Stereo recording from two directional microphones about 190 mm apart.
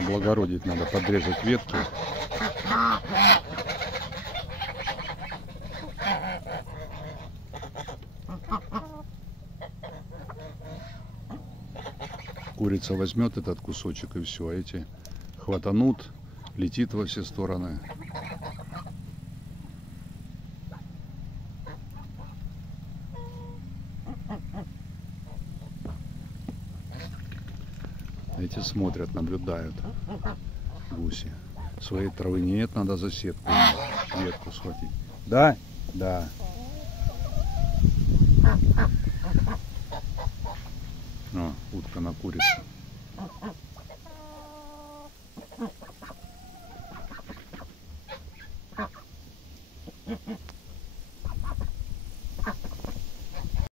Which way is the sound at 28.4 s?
5° left (ahead or behind).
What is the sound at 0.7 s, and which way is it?
Speech, 60° left (ahead or behind).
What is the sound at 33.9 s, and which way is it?
Goose, 50° left (ahead or behind).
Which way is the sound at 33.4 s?
65° left (ahead or behind).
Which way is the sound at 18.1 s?
55° left (ahead or behind).